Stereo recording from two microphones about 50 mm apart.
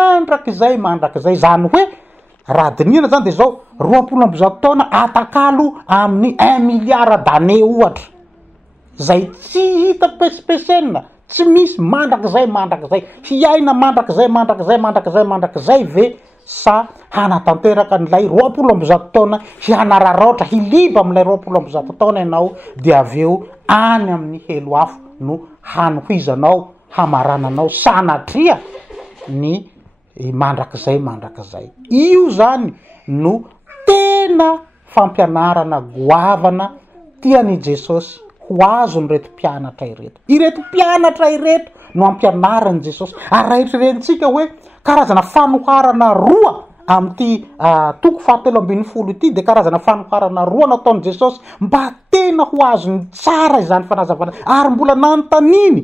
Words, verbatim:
andrak'izay mandrak'izay zany hoe raha dinihana zany de zao roapolo amby zato taona atakalo amin'ny un milliard d'années ohatra zay tsy hita pesipesena tsy misy mandrak'izay mandrak'izay hiaina mandrak'izay mandrak'izay mandrak'izay mandrak'izay ve sa hanatanteraka an'ilay roapolo amby zato taona hianararaotra hiliba am'ilay roapolo amby zato taona ianao de aveo any amin'ny helo afo no hanohizanao hamarananao sanatria ny mandrak'izay mandrak'izay io zany no tena fampianarana goavana tiany Jesosy ho azony reto mpianatra ireto ireto mpianatra ireto no ampianarany Jesosy ary rehetrarentsika hoe karazana fanoharana roa amty uh, toko fahatelo ambin'ny folo ity de karazana fanoharana roa nataony Jesosy mba tena ho azony tsara izany fanazavana ary mbola nanotaniny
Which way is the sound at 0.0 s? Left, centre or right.
Right.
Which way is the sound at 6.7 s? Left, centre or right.
Right.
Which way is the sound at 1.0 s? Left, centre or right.
Right.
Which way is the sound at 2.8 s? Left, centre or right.
Right.